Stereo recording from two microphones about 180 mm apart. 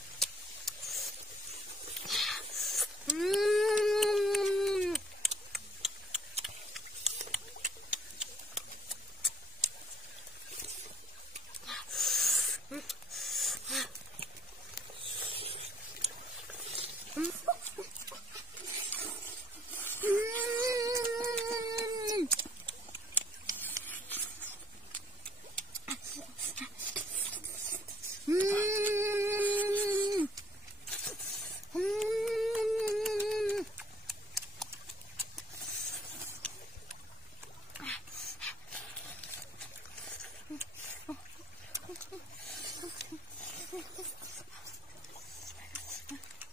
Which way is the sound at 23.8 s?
10° left (ahead or behind).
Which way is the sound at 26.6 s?
10° right (ahead or behind).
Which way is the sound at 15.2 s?
30° right (ahead or behind).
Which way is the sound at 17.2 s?
10° right (ahead or behind).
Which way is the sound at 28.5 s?
15° right (ahead or behind).